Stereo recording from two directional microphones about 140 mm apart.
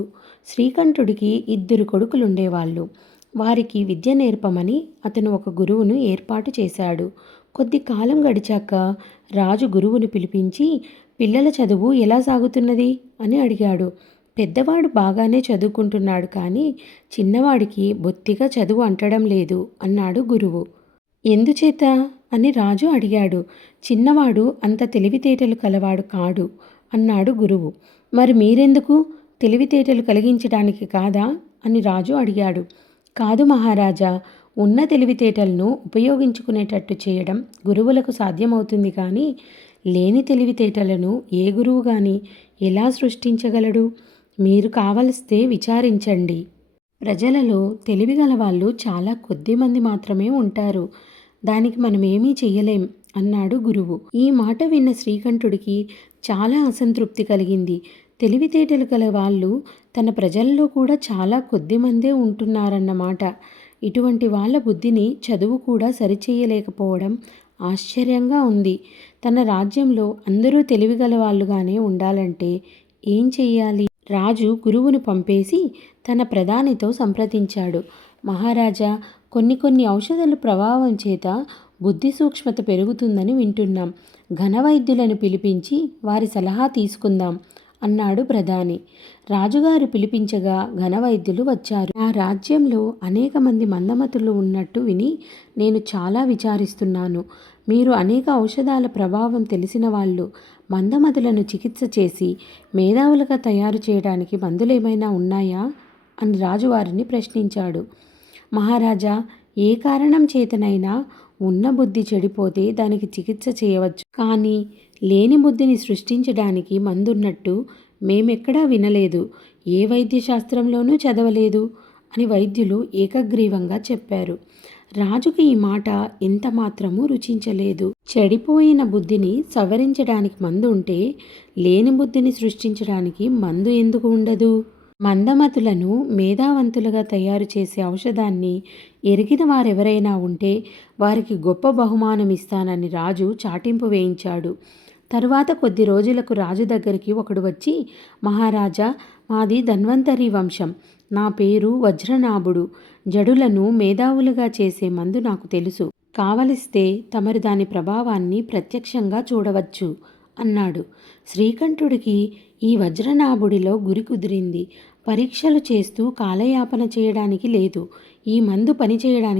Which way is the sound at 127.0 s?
40° left (ahead or behind).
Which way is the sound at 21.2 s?
55° left (ahead or behind).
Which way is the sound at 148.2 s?
40° left (ahead or behind).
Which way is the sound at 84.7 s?
35° left (ahead or behind).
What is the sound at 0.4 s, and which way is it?
Speech, 50° left (ahead or behind).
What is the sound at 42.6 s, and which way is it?
A woman's voice, 50° left (ahead or behind).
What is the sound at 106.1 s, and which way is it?
A woman's voice, 35° left (ahead or behind).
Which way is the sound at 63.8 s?
50° left (ahead or behind).